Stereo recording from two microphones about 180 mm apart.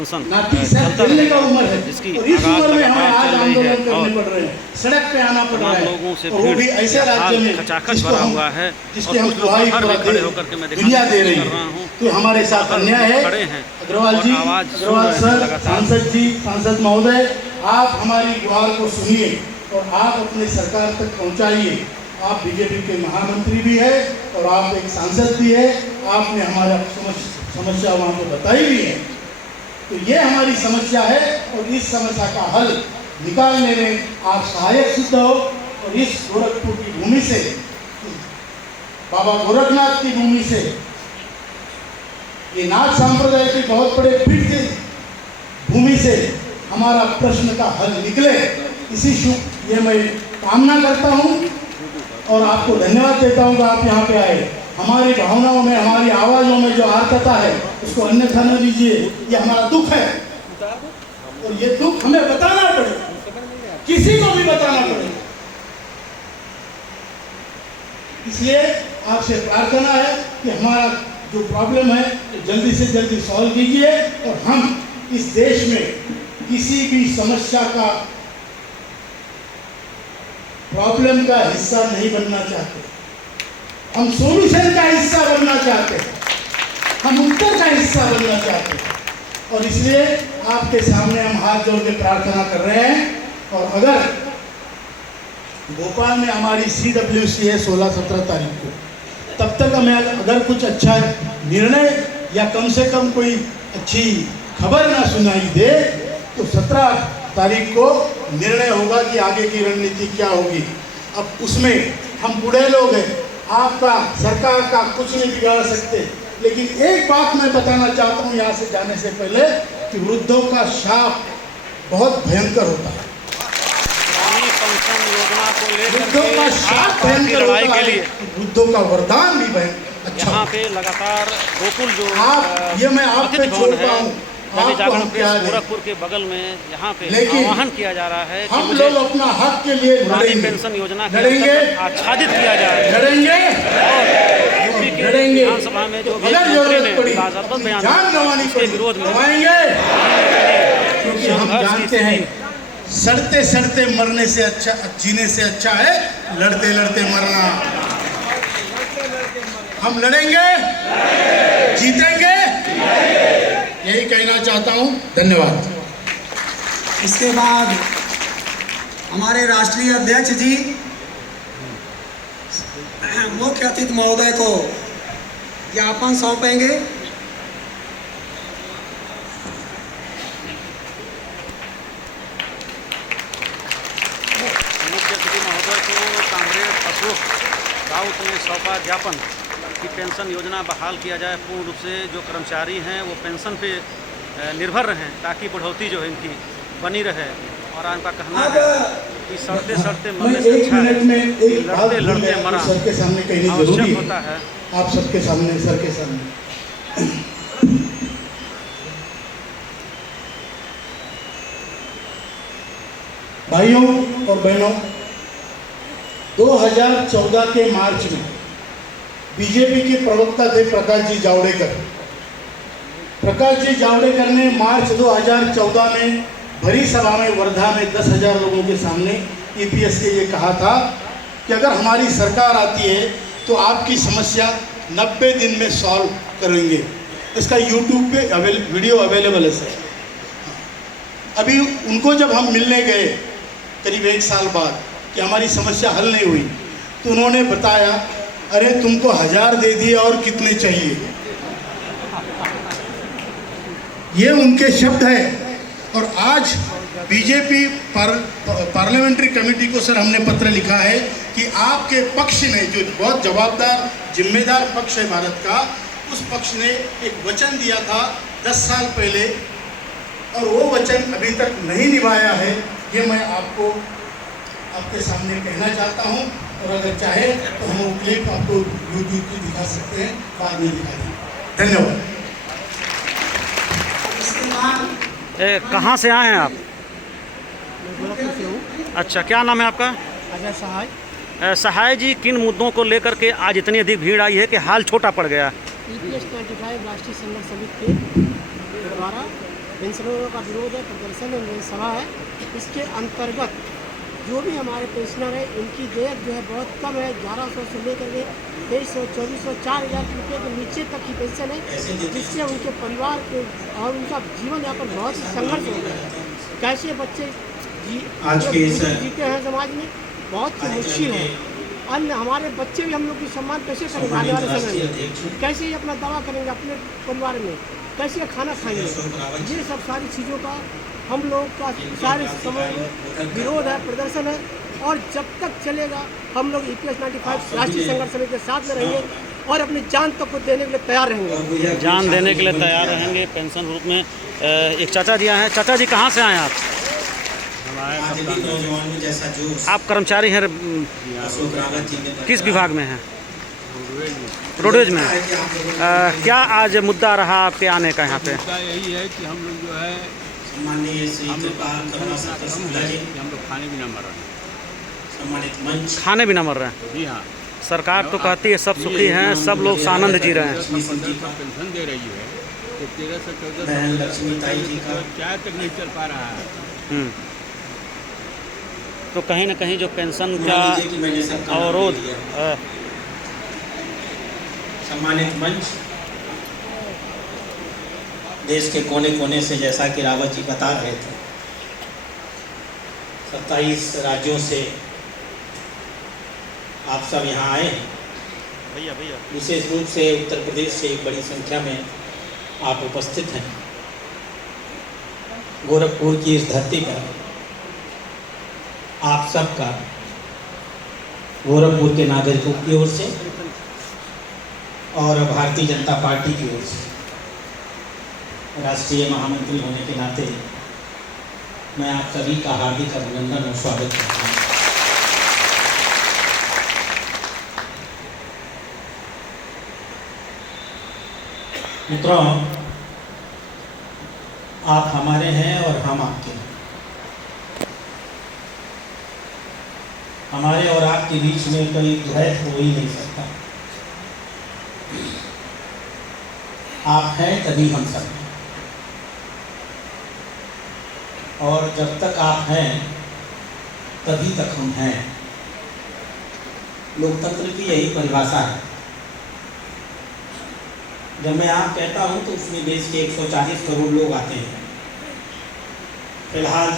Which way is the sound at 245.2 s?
40° right (ahead or behind).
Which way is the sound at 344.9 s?
15° right (ahead or behind).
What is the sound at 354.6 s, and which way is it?
Speech, 10° right (ahead or behind).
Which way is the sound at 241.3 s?
45° right (ahead or behind).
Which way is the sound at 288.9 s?
5° right (ahead or behind).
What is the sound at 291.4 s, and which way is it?
A man's voice, 10° right (ahead or behind).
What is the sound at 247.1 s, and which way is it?
A man's voice, 45° right (ahead or behind).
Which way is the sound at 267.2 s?
35° right (ahead or behind).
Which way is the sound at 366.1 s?
10° right (ahead or behind).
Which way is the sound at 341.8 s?
25° right (ahead or behind).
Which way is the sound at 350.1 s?
10° right (ahead or behind).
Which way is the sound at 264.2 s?
35° right (ahead or behind).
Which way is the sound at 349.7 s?
10° right (ahead or behind).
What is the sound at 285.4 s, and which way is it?
A man's voice, 10° right (ahead or behind).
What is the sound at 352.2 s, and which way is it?
Speech, 10° right (ahead or behind).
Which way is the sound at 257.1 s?
65° right (ahead or behind).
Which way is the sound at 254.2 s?
90° right.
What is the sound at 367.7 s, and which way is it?
Speech, 10° right (ahead or behind).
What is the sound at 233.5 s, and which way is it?
A man's voice, 45° right (ahead or behind).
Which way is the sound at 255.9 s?
70° right (ahead or behind).